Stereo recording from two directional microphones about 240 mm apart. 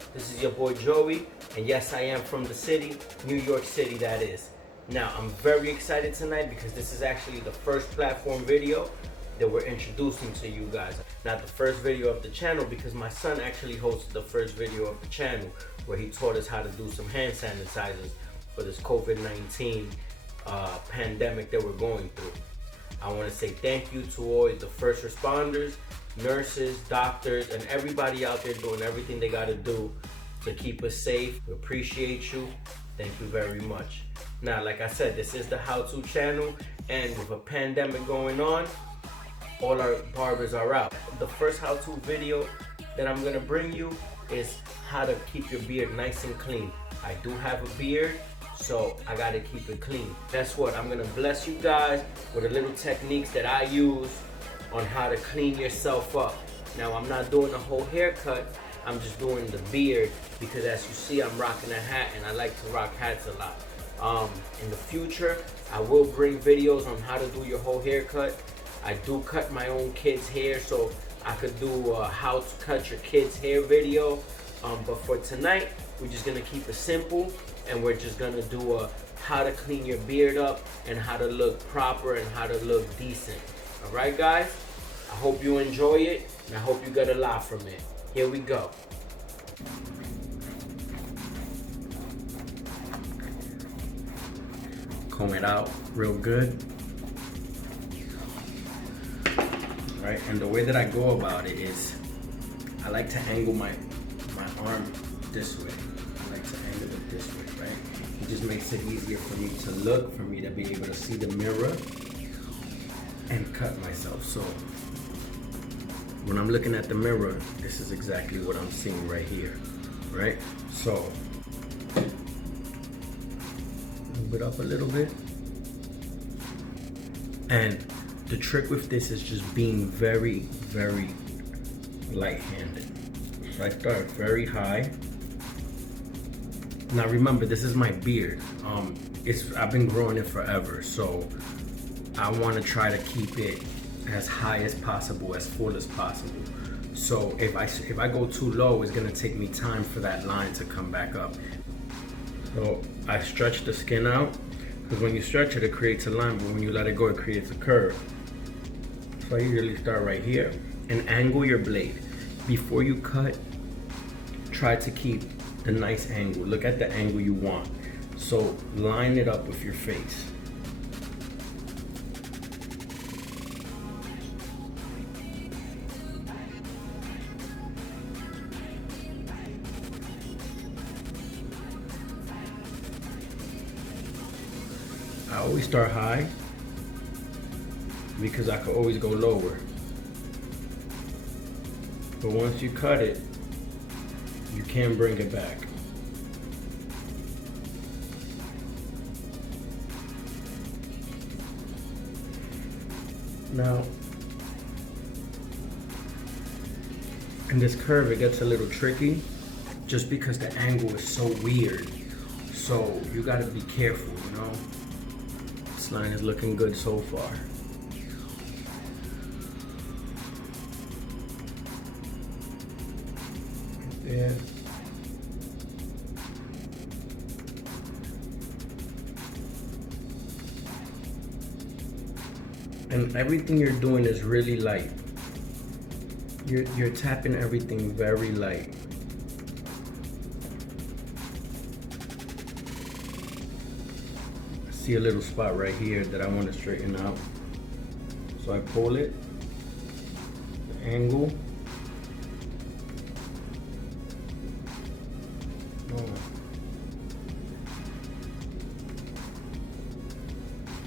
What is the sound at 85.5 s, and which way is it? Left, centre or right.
Speech, centre.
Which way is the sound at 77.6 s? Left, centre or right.
Centre.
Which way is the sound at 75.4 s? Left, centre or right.
Centre.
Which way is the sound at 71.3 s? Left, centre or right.
Centre.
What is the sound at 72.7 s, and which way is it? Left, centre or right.
Speech, centre.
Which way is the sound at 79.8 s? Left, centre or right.
Centre.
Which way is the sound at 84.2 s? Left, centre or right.
Centre.